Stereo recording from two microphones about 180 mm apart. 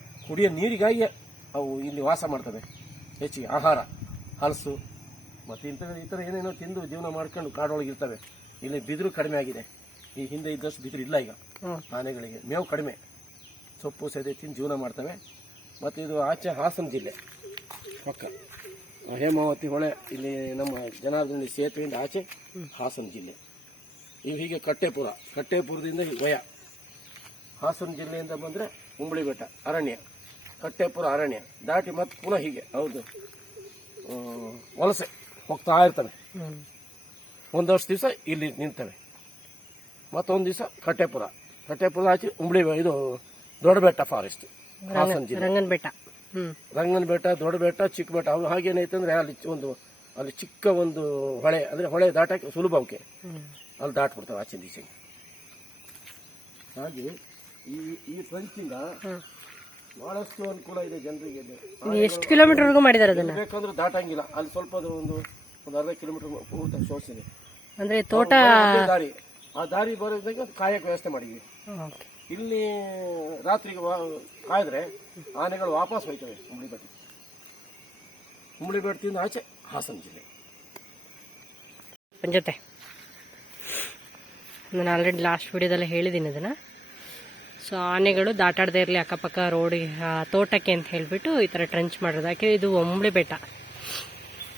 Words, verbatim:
ಕುಡಿಯೋ ನೀರಿಗಾಗಿ ಅವು ಇಲ್ಲಿ ವಾಸ ಮಾಡ್ತವೆ. ಹೆಚ್ಚಿಗೆ ಆಹಾರ ಹಲಸು ಮತ್ತು ಇಂಥ ಈ ಥರ ಏನೇನೋ ತಿಂದು ಜೀವನ ಮಾಡ್ಕೊಂಡು ಕಾಡೊಳಗೆ ಇರ್ತವೆ. ಇಲ್ಲಿ ಬಿದಿರು ಕಡಿಮೆ ಆಗಿದೆ. ಈ ಹಿಂದೆ ಇದ್ದಷ್ಟು ಬಿದಿರು ಇಲ್ಲ ಈಗ. ಆನೆಗಳಿಗೆ ಮೇವು ಕಡಿಮೆ, ಸೊಪ್ಪು ಸೆದೆ ತಿಂದು ಜೀವನ ಮಾಡ್ತವೆ. ಮತ್ತು ಇದು ಆಚೆ ಹಾಸನ ಜಿಲ್ಲೆ ಪಕ್ಕ ಹೇಮಾವತಿ ಹೊಳೆ, ಇಲ್ಲಿ ನಮ್ಮ ಜನಾರ್ದನ ಸೇತುವೆಯಿಂದ ಆಚೆ ಹಾಸನ ಜಿಲ್ಲೆ. ಈಗ ಹೀಗೆ ಕಟ್ಟೆಪುರ, ಕಟ್ಟೆಪುರದಿಂದ ವಯ ಹಾಸನ ಜಿಲ್ಲೆಯಿಂದ ಬಂದರೆ ಉಂಬಳಿ ಬೆಟ್ಟ ಅರಣ್ಯ, ಕಟ್ಟೆಪುರ ಅರಣ್ಯ ದಾಟಿ ಮತ್ತೆ ಪುನಃ ಹೀಗೆ ಹೌದು ವಲಸೆ ಹೋಗ್ತಾ ಇರ್ತವೆ. ಒಂದಷ್ಟು ದಿವಸ ಇಲ್ಲಿ ನಿಂತವೆ, ಮತ್ತೊಂದು ದಿವಸ ಕಟ್ಟೆಪುರ, ಕಟ್ಟೆಪುರ ಆಚೆ ಉಂಬಳಿ ಇದು ದೊಡ್ಡ ಬೆಟ್ಟ ಫಾರೆಸ್ಟ್ ಹಾಸನ ಜಿಲ್ಲೆ. ರಂಗನ ಬೆಟ್ಟ ರಂಗನ ಬೆಟ್ಟ ದೊಡ್ಡ ಬೆಟ್ಟ ಚಿಕ್ಕ ಬೆಟ್ಟ ಅವು ಹಾಗೇನೈತೆ ಅಂದ್ರೆ ಅಲ್ಲಿ ಒಂದು ಅಲ್ಲಿ ಚಿಕ್ಕ ಒಂದು ಹೊಳೆ ಅಂದ್ರೆ ಹೊಳೆ ದಾಟಕ್ಕೆ ಸುಲಭ ಅವಕ್ಕೆ ಅಲ್ಲಿ ದಾಟ್ಬಿಡ್ತಾವೆ ಆಚೆ ದಿಸೆ. ಹಾಗೆ ಈ ಈ ಟ್ರಂಚಿಂದ ಬಹಳಷ್ಟು ಅನುಕೂಲ ಇದೆ ಜನರಿಗೆ. ಎಷ್ಟು ಕಿಲೋಮೀಟರ್ ಮಾಡಿದ್ದಾರೆ ಅದನ್ನ ಬೇಕಂದ್ರೆ ದಾಟಂಗಿಲ್ಲ. ಅಲ್ಲಿ ಸ್ವಲ್ಪ ಒಂದು ಒಂದು ಅರ್ಧ ಕಿಲೋಮೀಟರ್ ಪೂರ್ತಿ ಸೋರ್ಸ್ ಇದೆ ಅಂದ್ರೆ ತೋಟ ದಾರಿ. ಆ ದಾರಿ ಬರೋದಾಗ ಕಾಯಕ ವ್ಯವಸ್ಥೆ ಮಾಡಿದ್ವಿ. ಇಲ್ಲಿ ರಾತ್ರಿಗೆ ಕಾಯ್ದ್ರೆ ಆನೆಗಳು ವಾಪಸ್ ಹೋಯ್ತವೆ ಉಂಬಳಿ ಬೆಟ್ಟ. ಉಂಬಳಿ ಬೆಟ್ಟದಿಂದ ಆಚೆ ಹಾಸನ ಜಿಲ್ಲೆ. ಜೊತೆ ನಾನು ಆಲ್ರೆಡಿ ಲಾಸ್ಟ್ ವಿಡಿಯೋದಲ್ಲಿ ಹೇಳಿದ್ದೀನಿ ಅದನ್ನು. ಸೊ ಆನೆಗಳು ದಾಟಾಡದೇ ಇರಲಿ ಅಕ್ಕಪಕ್ಕ ರೋಡಿಗೆ ತೋಟಕ್ಕೆ ಅಂತ ಹೇಳಿಬಿಟ್ಟು ಈ ಥರ ಟ್ರಂಚ್ ಮಾಡೋದು. ಯಾಕೆ ಇದು ಉಂಬಳಿ ಬೆಟ್ಟ,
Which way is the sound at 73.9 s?
20° left (ahead or behind).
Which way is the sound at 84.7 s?
Centre (ahead or behind).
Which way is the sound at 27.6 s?
15° left (ahead or behind).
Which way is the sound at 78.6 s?
25° left (ahead or behind).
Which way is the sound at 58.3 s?
10° left (ahead or behind).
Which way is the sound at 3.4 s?
15° left (ahead or behind).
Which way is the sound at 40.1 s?
10° left (ahead or behind).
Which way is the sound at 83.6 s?
10° left (ahead or behind).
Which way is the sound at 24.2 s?
50° left (ahead or behind).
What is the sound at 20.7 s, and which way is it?
Speech, 25° left (ahead or behind).